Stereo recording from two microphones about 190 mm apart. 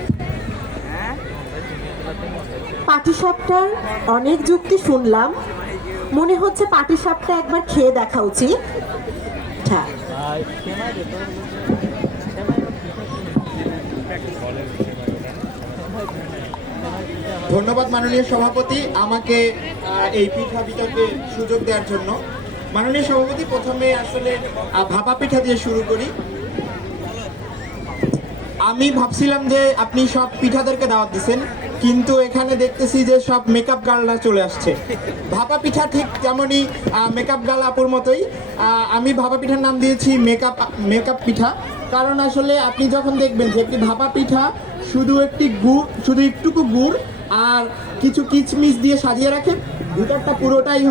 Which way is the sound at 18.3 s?
35° right (ahead or behind).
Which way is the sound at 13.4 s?
40° right (ahead or behind).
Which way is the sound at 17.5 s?
35° right (ahead or behind).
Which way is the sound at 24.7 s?
35° right (ahead or behind).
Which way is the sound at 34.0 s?
35° right (ahead or behind).